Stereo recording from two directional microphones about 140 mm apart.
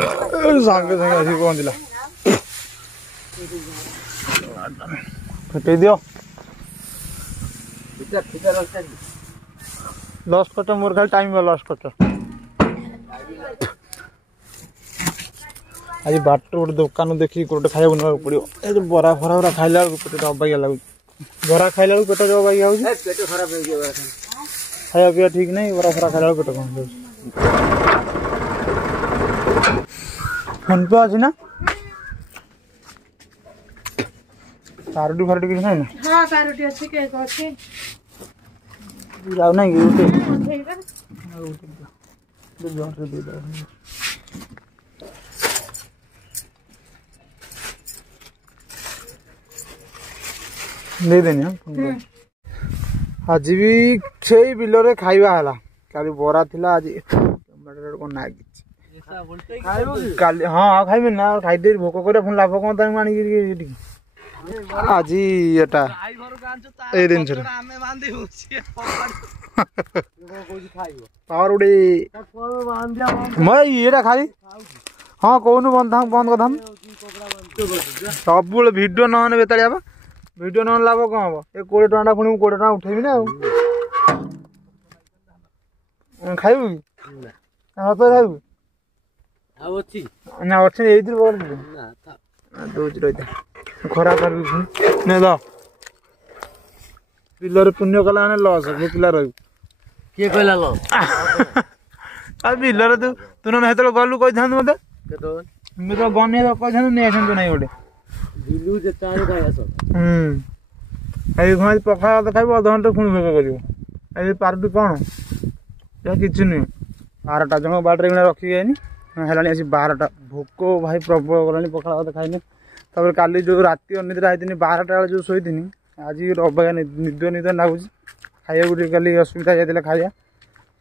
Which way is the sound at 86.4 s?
5° right (ahead or behind).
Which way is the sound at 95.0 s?
15° right (ahead or behind).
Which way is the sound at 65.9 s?
40° right (ahead or behind).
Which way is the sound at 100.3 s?
5° right (ahead or behind).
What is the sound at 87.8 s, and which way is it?
Speech, centre (ahead or behind).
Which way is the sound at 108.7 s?
55° left (ahead or behind).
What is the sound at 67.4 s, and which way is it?
Speech, 45° right (ahead or behind).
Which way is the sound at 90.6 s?
20° right (ahead or behind).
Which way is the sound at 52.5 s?
90° right.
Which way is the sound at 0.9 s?
15° left (ahead or behind).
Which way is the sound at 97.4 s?
10° right (ahead or behind).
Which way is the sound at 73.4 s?
40° right (ahead or behind).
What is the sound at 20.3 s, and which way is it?
Speech, 55° left (ahead or behind).